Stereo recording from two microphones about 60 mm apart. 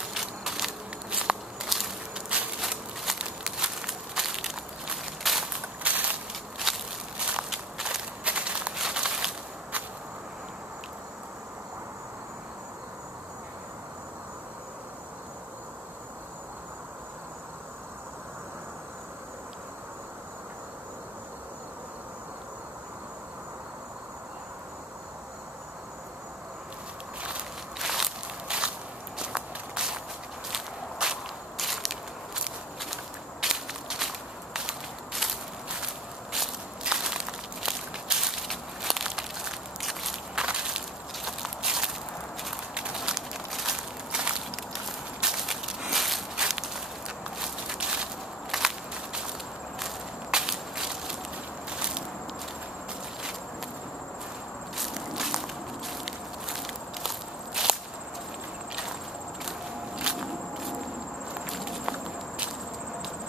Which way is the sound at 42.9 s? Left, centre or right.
Centre.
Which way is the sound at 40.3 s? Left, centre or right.
Centre.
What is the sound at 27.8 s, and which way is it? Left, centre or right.
Walk, centre.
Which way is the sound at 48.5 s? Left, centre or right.
Centre.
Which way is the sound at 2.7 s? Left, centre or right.
Centre.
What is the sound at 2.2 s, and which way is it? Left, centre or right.
Insect, centre.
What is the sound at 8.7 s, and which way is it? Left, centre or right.
Crumpling, centre.